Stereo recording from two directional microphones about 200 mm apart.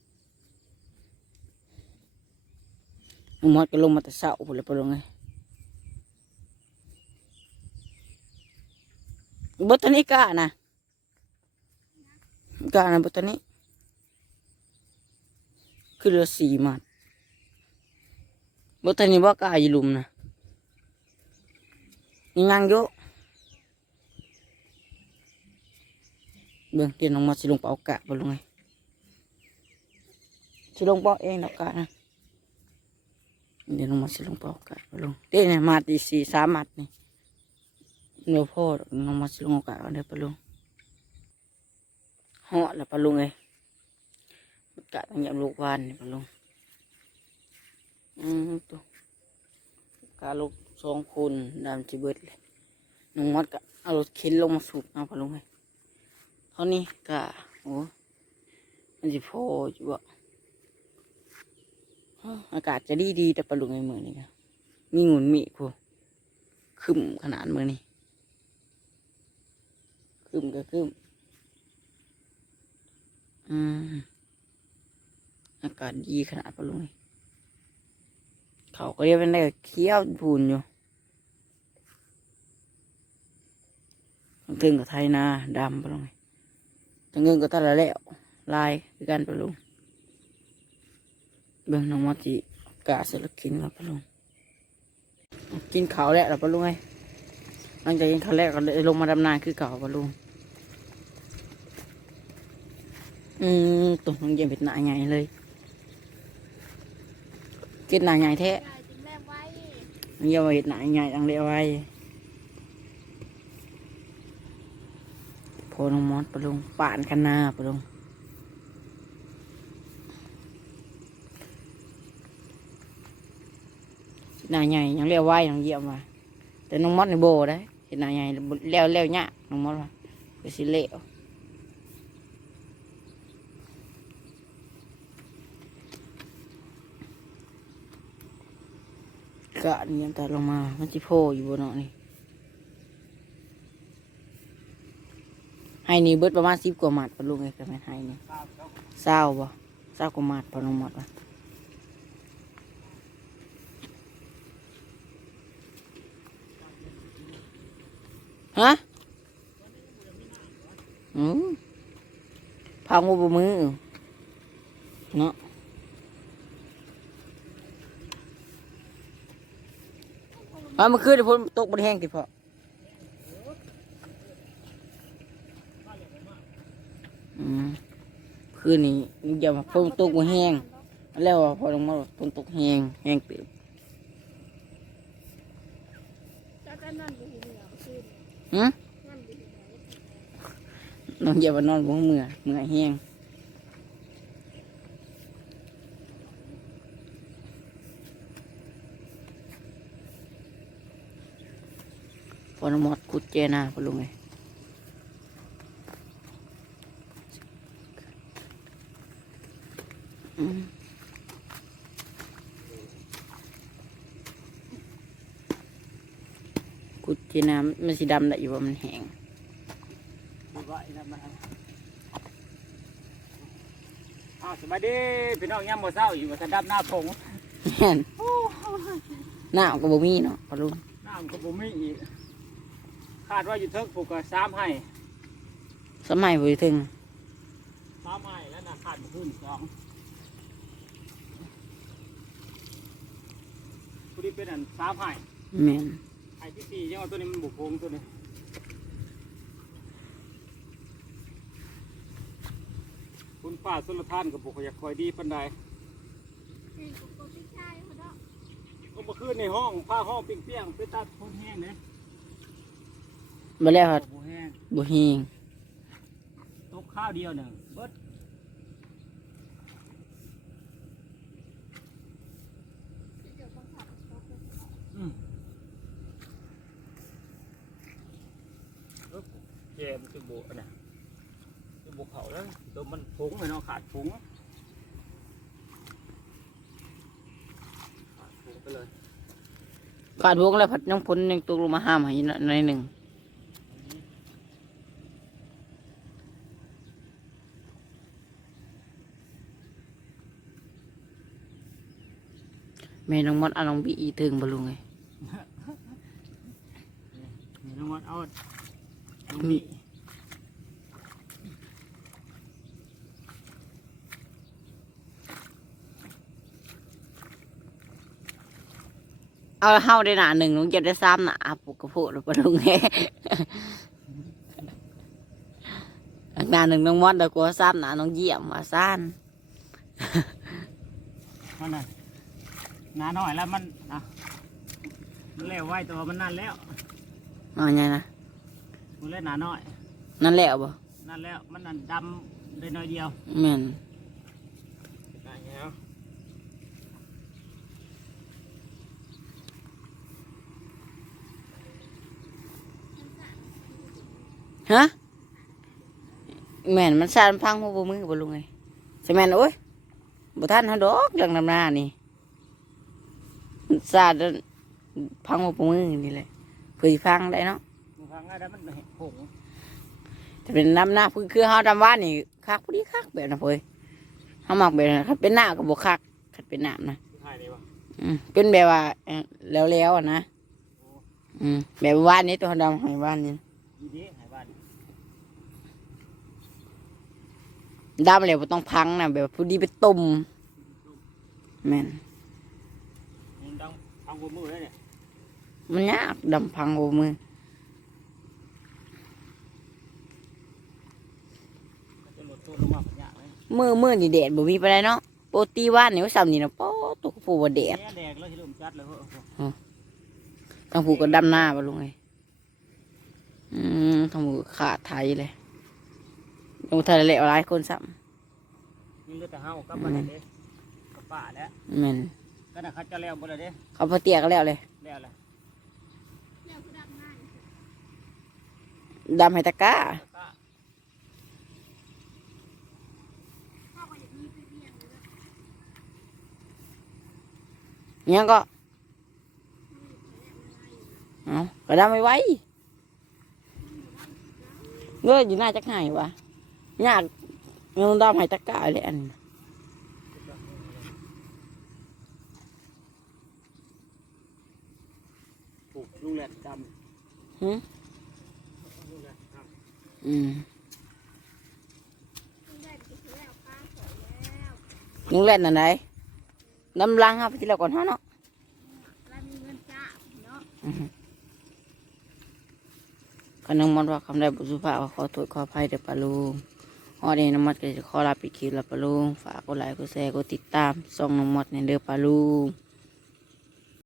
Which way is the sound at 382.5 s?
20° right (ahead or behind).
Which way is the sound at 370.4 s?
10° right (ahead or behind).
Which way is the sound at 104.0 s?
30° right (ahead or behind).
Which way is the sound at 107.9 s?
15° right (ahead or behind).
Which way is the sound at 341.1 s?
Centre (ahead or behind).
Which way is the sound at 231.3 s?
10° left (ahead or behind).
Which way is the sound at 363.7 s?
Centre (ahead or behind).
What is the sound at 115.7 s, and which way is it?
Speech, 10° right (ahead or behind).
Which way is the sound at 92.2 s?
10° right (ahead or behind).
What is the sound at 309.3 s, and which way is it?
Speech, 5° right (ahead or behind).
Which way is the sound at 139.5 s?
15° right (ahead or behind).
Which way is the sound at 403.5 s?
25° right (ahead or behind).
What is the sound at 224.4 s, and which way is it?
Speech, 10° right (ahead or behind).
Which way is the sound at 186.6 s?
10° left (ahead or behind).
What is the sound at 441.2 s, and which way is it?
Speech, centre (ahead or behind).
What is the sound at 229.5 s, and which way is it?
Speech, 20° right (ahead or behind).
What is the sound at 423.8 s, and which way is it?
Speech, 20° right (ahead or behind).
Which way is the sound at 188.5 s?
20° right (ahead or behind).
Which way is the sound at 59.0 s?
5° right (ahead or behind).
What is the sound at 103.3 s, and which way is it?
Speech, 15° right (ahead or behind).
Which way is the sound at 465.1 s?
20° right (ahead or behind).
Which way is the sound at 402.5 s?
20° right (ahead or behind).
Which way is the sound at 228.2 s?
5° right (ahead or behind).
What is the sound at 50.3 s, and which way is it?
Speech, 20° right (ahead or behind).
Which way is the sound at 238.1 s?
25° right (ahead or behind).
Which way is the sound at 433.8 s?
10° left (ahead or behind).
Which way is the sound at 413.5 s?
5° left (ahead or behind).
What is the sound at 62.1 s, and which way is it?
Speech, 30° right (ahead or behind).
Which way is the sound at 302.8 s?
5° right (ahead or behind).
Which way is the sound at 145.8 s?
25° right (ahead or behind).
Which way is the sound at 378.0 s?
5° right (ahead or behind).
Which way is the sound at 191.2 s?
15° right (ahead or behind).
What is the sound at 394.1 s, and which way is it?
Speech, 20° right (ahead or behind).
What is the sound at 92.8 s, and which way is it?
Speech, 25° right (ahead or behind).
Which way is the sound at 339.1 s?
5° right (ahead or behind).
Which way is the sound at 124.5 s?
10° right (ahead or behind).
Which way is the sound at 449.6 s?
10° left (ahead or behind).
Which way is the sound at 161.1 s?
Centre (ahead or behind).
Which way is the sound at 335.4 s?
10° right (ahead or behind).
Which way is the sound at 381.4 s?
5° right (ahead or behind).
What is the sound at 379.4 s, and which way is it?
Speech, 15° right (ahead or behind).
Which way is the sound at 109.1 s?
15° right (ahead or behind).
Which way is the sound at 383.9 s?
15° right (ahead or behind).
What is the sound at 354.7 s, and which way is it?
Speech, centre (ahead or behind).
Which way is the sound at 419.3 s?
15° right (ahead or behind).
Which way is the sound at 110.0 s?
10° right (ahead or behind).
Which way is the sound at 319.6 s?
Centre (ahead or behind).